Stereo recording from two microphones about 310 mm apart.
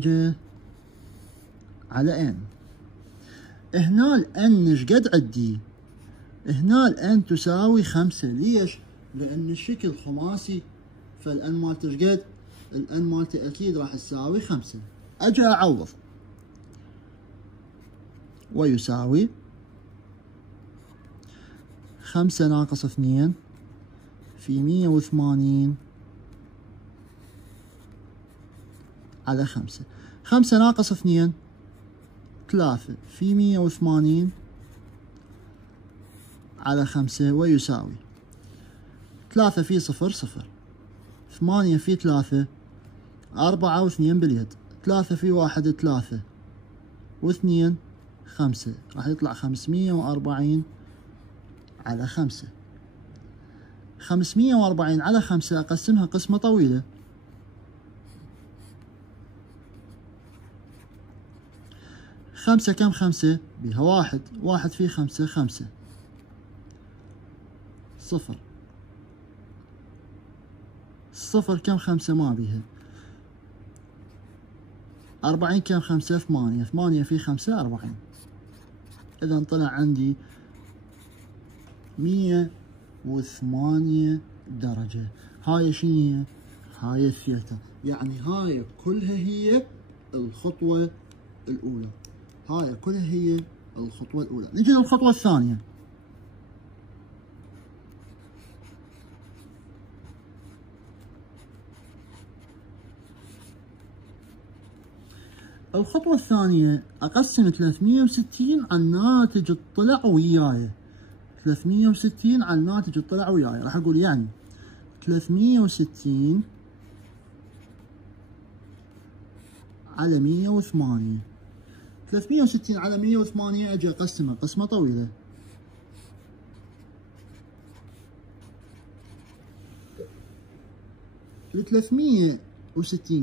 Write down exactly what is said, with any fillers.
جي على ان. هنا الان ايش قد عندي؟ هنا الان تساوي خمسة. ليش؟ لان الشكل خماسي، فالان مالته ايش قد؟ الان مالته اكيد راح تساوي خمسة. اجي اعوض ويساوي خمسة ناقص اثنين في مية وثمانين على خمسة. خمسة ناقص اثنين ثلاثة في مية وثمانين على خمسة ويساوي ثلاثة في صفر صفر، ثمانية في ثلاثة أربعة واثنين باليد، ثلاثة في واحد ثلاثة واثنين خمسة، راح يطلع خمسمية وأربعين على خمسة. خمسمية وأربعين على خمسة أقسمها قسمة طويلة، خمسة كم خمسة؟ بها واحد، واحد في خمسة خمسة، صفر، صفر كم خمسة ما بيها، أربعين كم خمسة؟ ثمانية، ثمانية في خمسة أربعين. إذا طلع عندي مية وثمانية درجة. هاي شنو؟ هاي الثيتا، يعني هاي كلها هي الخطوة الأولى. هاي كلها هي الخطوة الأولى. نجي للخطوة الثانية. الخطوة الثانية أقسم ثلاثمية وستين على الناتج الطلع وياي. ثلاثمية وستين على الناتج الطلع وياي، راح أقول يعني ثلاثمية وستين على مية وثمانية. ثلاثمية وستين على مية وثمانية أجي أقسمها قسمة طويلة. ثلاثمية وستين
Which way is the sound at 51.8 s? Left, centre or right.
Centre.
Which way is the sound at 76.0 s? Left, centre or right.
Centre.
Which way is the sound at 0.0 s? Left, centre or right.
Centre.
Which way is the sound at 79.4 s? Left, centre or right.
Centre.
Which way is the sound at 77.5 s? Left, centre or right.
Right.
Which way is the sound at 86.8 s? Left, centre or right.
Centre.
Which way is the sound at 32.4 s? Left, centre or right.
Centre.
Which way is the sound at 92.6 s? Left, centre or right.
Centre.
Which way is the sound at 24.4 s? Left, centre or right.
Centre.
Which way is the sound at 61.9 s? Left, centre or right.
Centre.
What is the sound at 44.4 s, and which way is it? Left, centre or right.
Speech, centre.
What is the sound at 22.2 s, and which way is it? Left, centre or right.
Speech, centre.